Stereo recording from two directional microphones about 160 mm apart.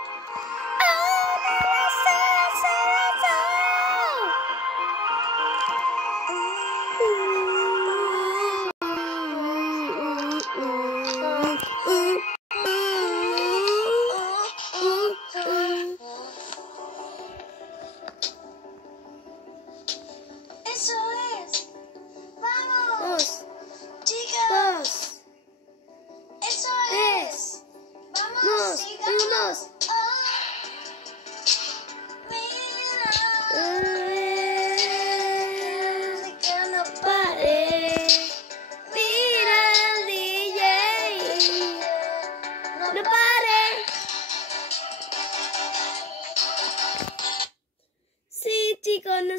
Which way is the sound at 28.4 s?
20° left (ahead or behind).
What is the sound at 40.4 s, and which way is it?
Child singing, 45° left (ahead or behind).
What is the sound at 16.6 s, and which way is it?
Music, 55° left (ahead or behind).